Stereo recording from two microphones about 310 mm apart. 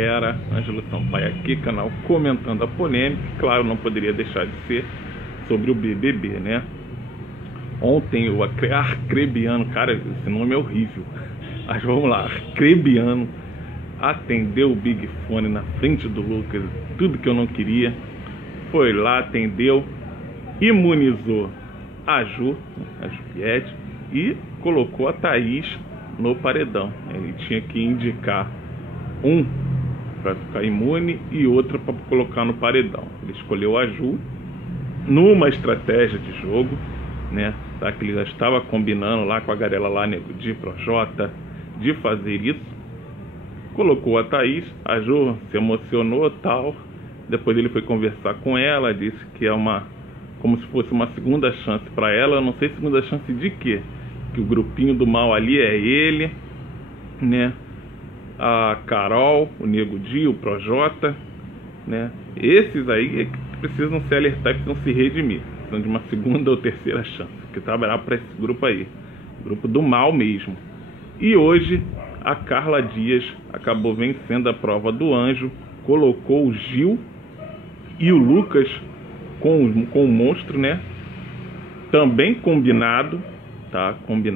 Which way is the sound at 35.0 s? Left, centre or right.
Left.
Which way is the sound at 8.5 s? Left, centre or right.
Centre.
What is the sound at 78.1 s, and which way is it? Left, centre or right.
Speech, centre.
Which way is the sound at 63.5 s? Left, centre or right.
Centre.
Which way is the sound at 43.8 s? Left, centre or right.
Left.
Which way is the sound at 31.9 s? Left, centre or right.
Left.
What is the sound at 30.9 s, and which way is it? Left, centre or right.
Speech, centre.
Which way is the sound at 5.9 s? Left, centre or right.
Centre.